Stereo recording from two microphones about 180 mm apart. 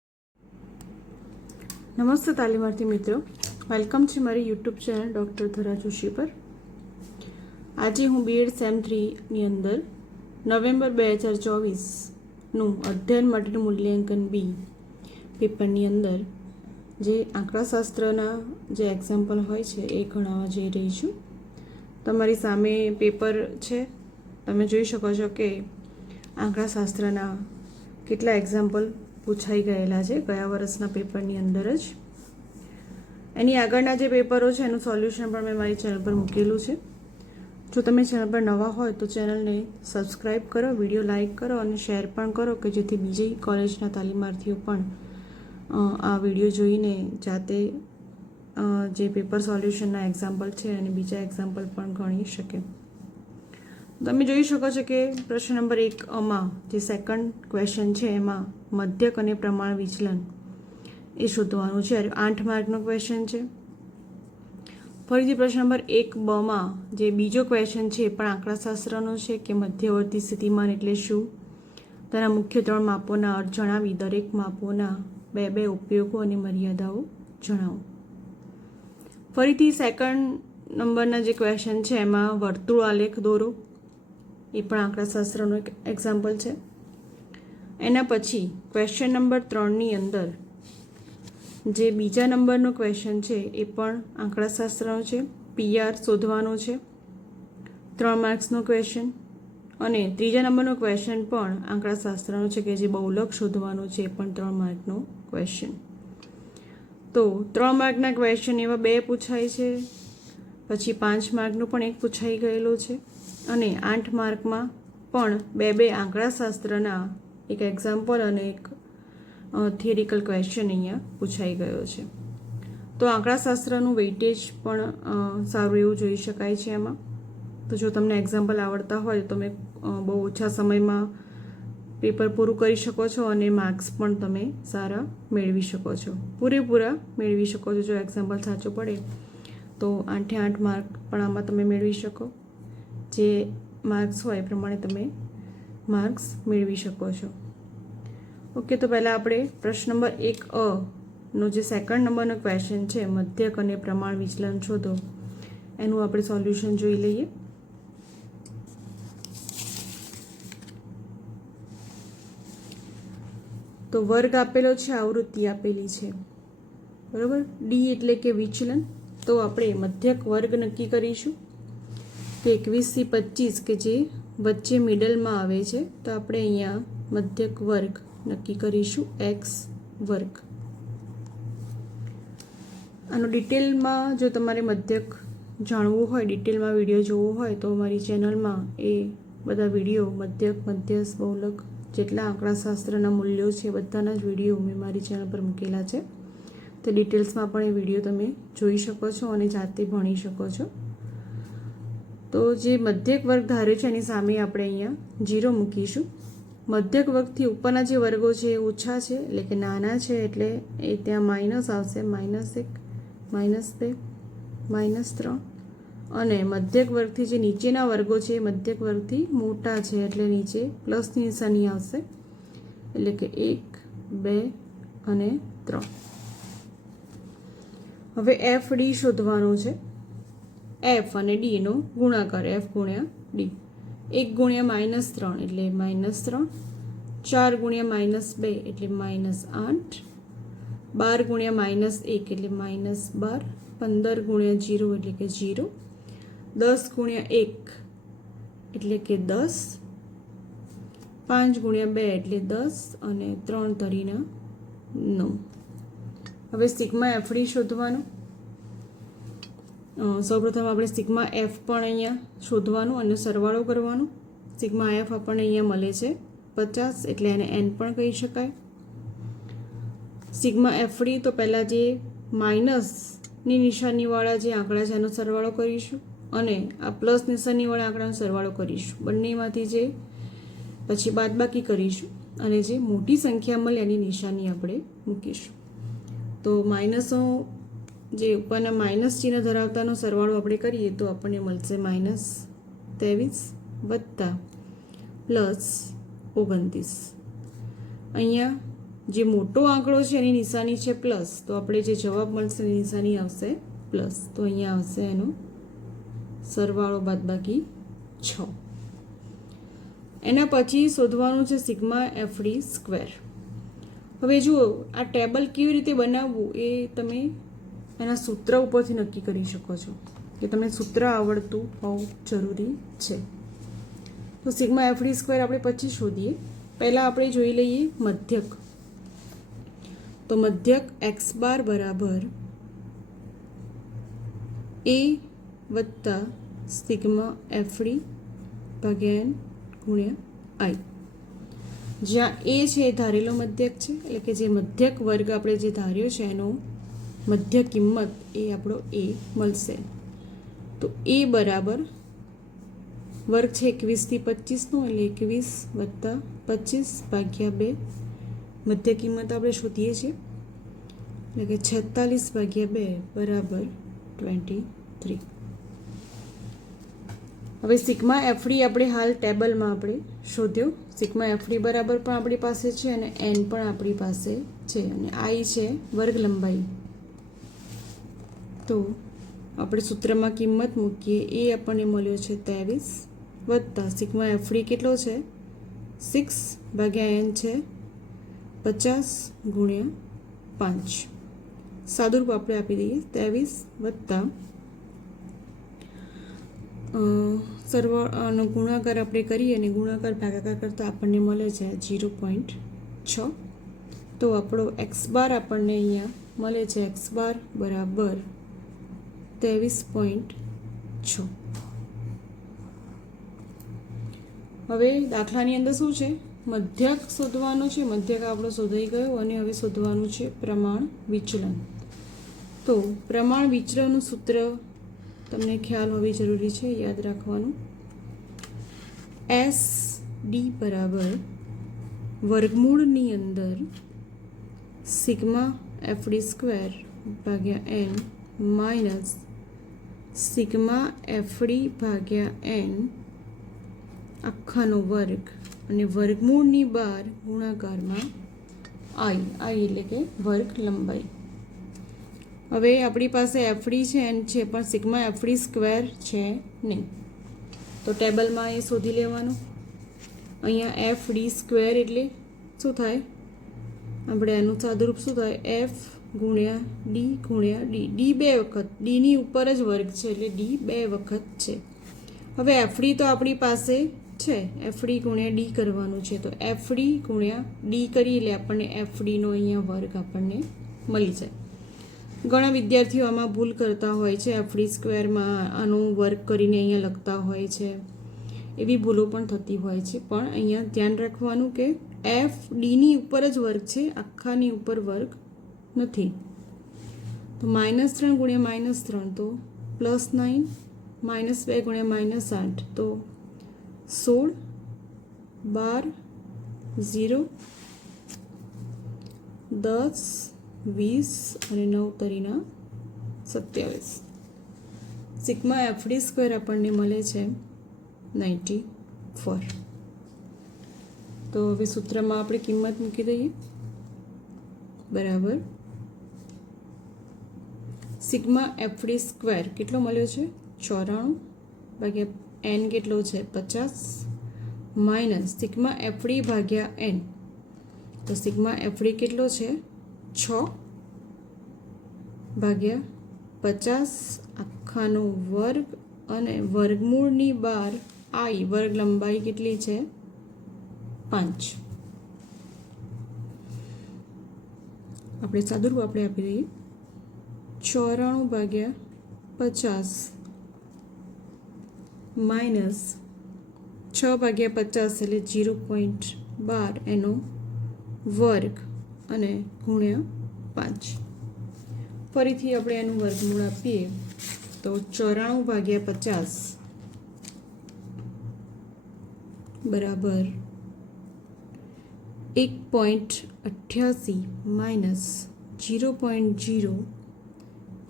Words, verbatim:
નમસ્તે તાલીમાર્થી મિત્રો, વેલકમ છે મારી યુટ્યુબ ચેનલ ડૉક્ટર ધરા જોશી પર. આજે હું બીએડ સેમ થ્રીની અંદર નવેમ્બર બે હજાર ચોવીસનું અધ્યયન માટેનું મૂલ્યાંકન બી પેપરની અંદર જે આંકડાશાસ્ત્રના જે એક્ઝામ્પલ હોય છે એ ગણાવવા જઈ રહી છું. તમારી સામે પેપર છે, તમે જોઈ શકો છો કે આંકડાશાસ્ત્રના કેટલા એક્ઝામ્પલ પૂછાઈ ગયેલા છે ગયા વર્ષના પેપરની અંદર જ. એની આગળના જે પેપરો છે એનું સોલ્યુશન પણ મેં મારી ચેનલ પર મૂકેલું છે. જો તમે ચેનલ પર નવા હોય તો ચેનલને સબસ્ક્રાઈબ કરો, વિડીયો લાઇક કરો અને શેર પણ કરો કે જેથી બીજી કોલેજના તાલીમાર્થીઓ પણ આ વિડીયો જોઈને જાતે જે પેપર સોલ્યુશનના એક્ઝામ્પલ છે અને બીજા એક્ઝામ્પલ પણ ગણી શકે. તમે જોઈ શકો છો કે પ્રશ્ન નંબર એકમાં જે સેકન્ડ ક્વેશ્ચન છે એમાં મધ્યક અને પ્રમાણ વિચલન એ શોધવાનું છે. આઠ માર્કનો ક્વેશ્ચન છે. ફરીથી પ્રશ્ન નંબર એક બમાં જે બીજો ક્વેશ્ચન છે એ પણ આંકડાશાસ્ત્રનો છે કે મધ્યવર્તી સ્થિતિમાન એટલે શું, તેના મુખ્ય ત્રણ માપોના અર્થ જણાવી દરેક માપોના બે બે ઉપયોગો અને મર્યાદાઓ જણાવો. ફરીથી સેકન્ડ નંબરના જે ક્વેશ્ચન છે એમાં વર્તુળ આલેખ દોરો, એ પણ આંકડાશાસ્ત્રનો એક એક્ઝામ્પલ છે. એના પછી ક્વેશ્ચન નંબર ત્રણની અંદર જે બીજા નંબરનો ક્વેશ્ચન છે એ પણ આંકડાશાસ્ત્રનો છે. પીઆર શોધવાનો છે, ત્રણ માર્ક્સનો ક્વેશ્ચન. અને ત્રીજા નંબરનો ક્વેશ્ચન પણ આંકડાશાસ્ત્રનો છે કે જે બહુલક શોધવાનો છે એ પણ ત્રણ માર્કનો ક્વેશ્ચન. તો ત્રણ માર્કના ક્વેશ્ચન એવા બે પૂછાય છે, પછી પાંચ માર્કનું પણ એક પૂછાઈ ગયેલો છે અને આઠ માર્કમાં પણ બે બે આંકડાશાસ્ત્રના એક એક્ઝામ્પલ અને એક થિયરિકલ ક્વેશ્ચન અહીંયા પૂછાઈ ગયો છે. તો આંકડાશાસ્ત્રનું વેઇટેજ પણ સારું એવું જોઈ શકાય છે એમાં. તો જો તમને એક્ઝામ્પલ આવડતા હોય તો તમે બહુ ઓછા સમયમાં પેપર પૂરું કરી શકો છો અને માર્ક્સ પણ તમે સારા મેળવી શકો છો, પૂરેપૂરા મેળવી શકો છો. જો એક્ઝામ્પલ સાચો પડે તો આઠે આઠ માર્ક પણ આમાં તમે મેળવી શકો. જે માર્ક્સ હોય એ પ્રમાણે તમે માર્ક્સ મેળવી શકો છો. ઓકે, તો પહેલાં આપણે પ્રશ્ન નંબર એક અ નો જે સેકન્ડ નંબરનો ક્વેશ્ચન છે મધ્યક અને પ્રમાણ વિચલન શોધો, એનું આપણે સોલ્યુશન જોઈ લઈએ. તો વર્ગ આપેલો છે, આવૃત્તિ આપેલી છે, બરાબર. ડી એટલે કે વિચલન. તો આપણે મધ્યક વર્ગ નક્કી કરીશું કે એકવીસથી પચીસ કે જે વચ્ચે મિડલમાં આવે છે. તો આપણે અહીંયા મધ્યક વર્ગ નક્કી કરીશું એક્સ વર્ગ. આનો ડિટેલમાં જો તમારે મધ્યક જાણવું હોય, ડિટેલમાં વિડીયો જોવો હોય તો મારી ચેનલમાં એ બધા વિડીયો મધ્યક, મધ્યસ્થ, બહુલક જેટલા આંકડાશાસ્ત્રના મૂલ્યો છે બધાના જ વિડીયો મેં મારી ચેનલ પર મૂકેલા છે. તો ડિટેલ્સમાં પણ એ વિડીયો તમે જોઈ શકો છો અને જાતે ભણી શકો છો. તો જે મધ્યક વર્ગ ધાર્યો છે એની સામે આપણે અહીંયા જીરો મૂકીશું. મધ્યક વર્ગથી ઉપરના જે વર્ગો છે એ ઓછા છે એટલે કે નાના છે એટલે એ ત્યાં માઇનસ આવશે. માઇનસ એક, માઇનસ બે, માઇનસ ત્રણ. અને મધ્યક વર્ગથી જે નીચેના વર્ગો છે એ મધ્યક વર્ગથી મોટા છે એટલે નીચે પ્લસની નિશાની આવશે એટલે કે એક, બે અને ત્રણ. હવે એફ ડી શોધવાનું છે. એફ અને ડીનો ગુણાકાર એફ ગુણ્યા ડી. એક ગુણ્યા માઇનસ ત્રણ એટલે માઇનસ ત્રણ, ચાર ગુણ્યા માઇનસ બે એટલે માઇનસ આઠ, બાર ગુણ્યા માઇનસ એક એટલે માઇનસ બાર, પંદર ગુણ્યા જીરો એટલે કે જીરો, દસ ગુણ્યા એક એટલે કે દસ, પાંચ ગુણ્યા બે એટલે દસ અને ત્રણ તરીના નવ. હવે સિગ્મા એફડી શોધવાનું. સૌપ્રથમ આપણે સિગ્મા એફ પણ અહીંયા શોધવાનું અને સરવાળો કરવાનું. સિગ્મા એફ આપણને અહીંયા મળે છે પચાસ એટલે એને એન પણ કહી શકાય. સિગ્મા એફડી તો પહેલાં જે માઇનસની નિશાનીવાળા જે આંકડા છે એનો સરવાળો કરીશું અને આ પ્લસ નિશાનીવાળા આંકડાનો સરવાળો કરીશું. બંનેમાંથી જે પછી બાદબાકી કરીશું અને જે મોટી સંખ્યા મળે એની નિશાની આપણે મૂકીશું. તો માઇનસો જે ઉપરના માઇનસ ચિહ્ન ધરાવતાનો સરવાળો આપણે કરીએ તો આપણને મળશે માઇનસ ત્રેવીસ વત્તા પ્લસ ઓગણત્રીસ. અહીંયા જે મોટો આંકડો છે એની નિશાની છે પ્લસ, તો આપણે જે જવાબ મળશે એની નિશાની આવશે પ્લસ. તો અહીંયા આવશે એનો સરવાળો બાદબાકી છ. એના પછી શોધવાનું છે સિગ્મા એફડી સ્ક્વેર. હવે જુઓ આ ટેબલ કેવી રીતે બનાવવું એ તમે એના સૂત્ર ઉપરથી નક્કી કરી શકો છો કે તમને સૂત્ર આવડતું હોવું જરૂરી છે. તો સિગ્મા એફડી સ્ક્વેર આપણે પછી શોધીએ. પહેલાં આપણે જોઈ લઈએ મધ્યક. તો મધ્યક એક્સ બાર બરાબર એ વત્તા સિગ્મા એફડી ભાગ્યા એન ગુણ્યા આઈ. જ્યાં એ છે એ ધારેલો મધ્યક છે, એટલે કે જે મધ્યક વર્ગ આપણે જે ધાર્યો છે એનો મધ્ય કિંમત એ આપણો એ મળશે. તો એ બરાબર વર્ગ છે એકવીસથી પચીસનો, એટલે એકવીસ વત્તા પચીસ ભાગ્યા બે. મધ્ય કિંમત આપણે શોધીએ છીએ, એટલે કે છેતાલીસ ભાગ્યા બે બરાબર ટ્વેન્ટી થ્રી. હવે સિગ્મા એફડી આપણે હાલ ટેબલમાં આપણે શોધ્યો. સિગ્મા એફડી બરાબર પણ આપણી પાસે છે અને એન પણ આપણી પાસે છે, અને આઈ છે વર્ગ લંબાઈ. તો આપણે સૂત્રમાં કિંમત મૂકીએ. એ આપણને મળ્યો છે ત્રેવીસ વત્તા સિગ્મા એફડી કેટલો છે સિક્સ ભાગ્યા એન છે પચાસ ગુણ્યા પાંચ. સાદુરૂપ આપણે આપી દઈએ ત્રેવીસ વત્તા સરવાળાનો ગુણાકાર આપણે કરીએ અને ગુણાકાર ભાગાકાર કરતાં આપણને મળે છે ઝીરો પોઈન્ટ છ. તો આપણો એક્સ બાર આપણને અહીંયા મળે છે એક્સ બાર બરાબર ત્રેવીસ પોઈન્ટ છ. હવે દાખલાની અંદર શું છે, મધ્યક શોધવાનો છે. મધ્યક આપણો શોધાઈ ગયો અને હવે શોધવાનું છે પ્રમાણ વિચલન. તો પ્રમાણ વિચલનનું સૂત્ર તમને ખ્યાલ હોવી જરૂરી છે, યાદ રાખવાનું. એસ ડી બરાબર વર્ગમૂળની અંદર સિગ્મા એફડી સ્ક્વેર ભાગ્યા એન માઇનસ સિગ્મા એફડી ભાગ્યા એન આખાનો વર્ગ અને વર્ગમૂળની બહાર ગુણાકારમાં આઈ. આઈ એટલે કે વર્ગ લંબાઈ. હવે આપણી પાસે એફડી છે એન છે, પણ સિગ્મા એફડી સ્ક્વેર છે નહીં. તો ટેબલમાં એ શોધી લેવાનું. અહીંયા એફ ડી સ્ક્વેર એટલે શું થાય, આપણે એનું સાદુરૂપ શું થાય, એફ ગુણ્યા ડી ગુણ્યા ડી. ડી બે વખત, ડીની ઉપર જ વર્ગ છે એટલે ડી બે વખત છે. હવે એફડી તો આપણી પાસે છે, એફડી ગુણ્યા ડી કરવાનું છે. તો એફડી ગુણ્યા ડી કરી એટલે આપણને એફડીનો અહીંયા વર્ગ આપણને મળી જાય. ઘણા વિદ્યાર્થીઓ આમાં ભૂલ કરતા હોય છે, એફડી સ્ક્વેરમાં આનો વર્ગ કરીને અહીંયા લખતા હોય છે. એવી ભૂલો પણ થતી હોય છે, પણ અહીંયા ધ્યાન રાખવાનું કે એફ ડીની ઉપર જ વર્ગ છે, આખાની ઉપર વર્ગ નથી. તો માઇનસ ત્રણ ગુણ્યા માઇનસ ત્રણ તો પ્લસ નાઇન, માઇનસ બે ગુણ્યા માઇનસ આઠ તો સોળ, બાર, ઝીરો, દસ, વીસ અને નવ તરીના સત્યાવીસ. સિગ્મા એફડી સ્ક્વેર આપણને મળે છે નાઇન્ટી ફોર. તો હવે સૂત્રમાં આપણે કિંમત મૂકી દઈએ બરાબર સિગ્મા એફડી સ્ક્વેર કેટલો મળ્યો છે ચોરાણું ભાગ્યા એન કેટલો છે પચાસ માઇનસ સિગ્મા એફડી ભાગ્યા એન. તો સિગ્મા એફડી કેટલો છે છ ભાગ્યા પચાસ આખાનો વર્ગ અને વર્ગમૂળની બાર આઈ વર્ગ લંબાઈ કેટલી છે પાંચ. આપણે સાદુરૂપ આપણે આપી દઈએ ચોરાણું ભાગ્યા પચાસ માઇનસ છ ભાગ્યા પચાસ એટલે ઝીરો પોઈન્ટ બાર એનો વર્ગ અને ગુણ્યા પાંચ. ફરીથી આપણે એનું વર્ગમૂળ આપીએ તો ચોરાણું ભાગ્યા પચાસ બરાબર એક પોઈન્ટ અઠ્યાસી માઇનસ ઝીરો પોઈન્ટ ઝીરો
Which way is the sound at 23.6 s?
Centre (ahead or behind).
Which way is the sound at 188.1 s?
10° left (ahead or behind).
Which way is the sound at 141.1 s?
5° left (ahead or behind).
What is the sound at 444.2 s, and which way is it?
A woman's voice, 55° left (ahead or behind).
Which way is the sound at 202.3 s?
20° left (ahead or behind).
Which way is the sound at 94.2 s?
10° left (ahead or behind).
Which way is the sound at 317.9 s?
20° left (ahead or behind).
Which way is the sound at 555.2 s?
50° left (ahead or behind).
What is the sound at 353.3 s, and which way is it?
A woman's voice, 40° left (ahead or behind).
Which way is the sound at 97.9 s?
10° left (ahead or behind).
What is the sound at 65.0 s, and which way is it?
Speech, 5° left (ahead or behind).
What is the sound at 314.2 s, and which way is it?
A woman's voice, 35° left (ahead or behind).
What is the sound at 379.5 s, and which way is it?
Speech, 35° left (ahead or behind).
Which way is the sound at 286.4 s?
50° left (ahead or behind).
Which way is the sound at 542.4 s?
45° left (ahead or behind).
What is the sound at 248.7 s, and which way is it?
A woman's voice, 35° left (ahead or behind).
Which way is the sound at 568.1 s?
50° left (ahead or behind).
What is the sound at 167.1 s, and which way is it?
A woman's voice, 15° left (ahead or behind).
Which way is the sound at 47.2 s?
20° left (ahead or behind).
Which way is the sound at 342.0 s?
25° left (ahead or behind).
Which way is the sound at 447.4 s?
55° left (ahead or behind).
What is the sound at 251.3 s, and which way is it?
A woman's voice, 35° left (ahead or behind).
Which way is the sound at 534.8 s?
45° left (ahead or behind).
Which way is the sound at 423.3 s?
45° left (ahead or behind).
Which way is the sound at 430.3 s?
45° left (ahead or behind).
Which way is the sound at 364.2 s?
35° left (ahead or behind).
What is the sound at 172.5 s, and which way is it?
A woman's voice, 20° left (ahead or behind).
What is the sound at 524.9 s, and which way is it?
Speech, 50° left (ahead or behind).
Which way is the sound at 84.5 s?
5° left (ahead or behind).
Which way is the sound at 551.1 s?
35° left (ahead or behind).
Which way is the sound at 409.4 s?
45° left (ahead or behind).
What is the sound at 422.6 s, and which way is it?
A woman's voice, 40° left (ahead or behind).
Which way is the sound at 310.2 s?
35° left (ahead or behind).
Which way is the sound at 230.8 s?
25° left (ahead or behind).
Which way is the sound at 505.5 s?
40° left (ahead or behind).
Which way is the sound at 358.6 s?
50° left (ahead or behind).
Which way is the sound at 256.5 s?
20° left (ahead or behind).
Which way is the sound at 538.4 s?
45° left (ahead or behind).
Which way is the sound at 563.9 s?
65° left (ahead or behind).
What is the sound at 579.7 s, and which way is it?
A woman's voice, 45° left (ahead or behind).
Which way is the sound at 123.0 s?
5° left (ahead or behind).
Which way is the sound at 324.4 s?
20° left (ahead or behind).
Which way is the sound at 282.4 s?
30° left (ahead or behind).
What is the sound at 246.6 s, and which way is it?
Speech, 45° left (ahead or behind).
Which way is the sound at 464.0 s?
45° left (ahead or behind).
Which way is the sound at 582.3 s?
50° left (ahead or behind).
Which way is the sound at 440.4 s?
55° left (ahead or behind).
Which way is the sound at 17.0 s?
20° left (ahead or behind).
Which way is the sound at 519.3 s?
60° left (ahead or behind).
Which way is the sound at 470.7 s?
40° left (ahead or behind).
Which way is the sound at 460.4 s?
35° left (ahead or behind).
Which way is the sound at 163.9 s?
15° left (ahead or behind).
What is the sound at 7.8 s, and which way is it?
A woman's voice, 25° left (ahead or behind).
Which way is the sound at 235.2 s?
30° left (ahead or behind).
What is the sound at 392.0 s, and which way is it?
Speech, 45° left (ahead or behind).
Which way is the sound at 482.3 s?
35° left (ahead or behind).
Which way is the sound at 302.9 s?
45° left (ahead or behind).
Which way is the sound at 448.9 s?
25° left (ahead or behind).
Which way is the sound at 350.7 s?
40° left (ahead or behind).